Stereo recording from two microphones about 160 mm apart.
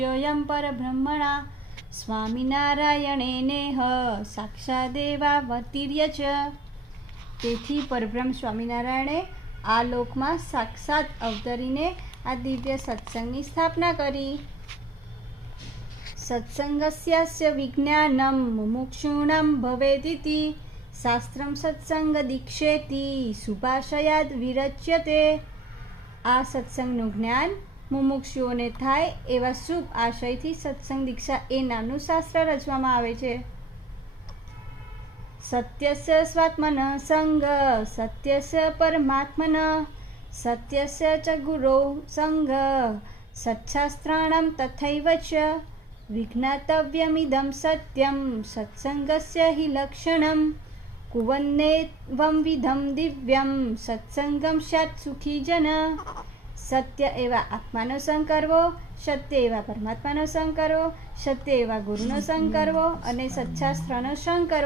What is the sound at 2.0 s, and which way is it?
A woman's voice, 30° right (ahead or behind).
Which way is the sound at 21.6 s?
40° right (ahead or behind).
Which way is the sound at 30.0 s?
65° right (ahead or behind).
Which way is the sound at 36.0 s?
35° right (ahead or behind).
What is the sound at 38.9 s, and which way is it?
A woman's voice, 50° right (ahead or behind).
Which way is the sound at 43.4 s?
45° right (ahead or behind).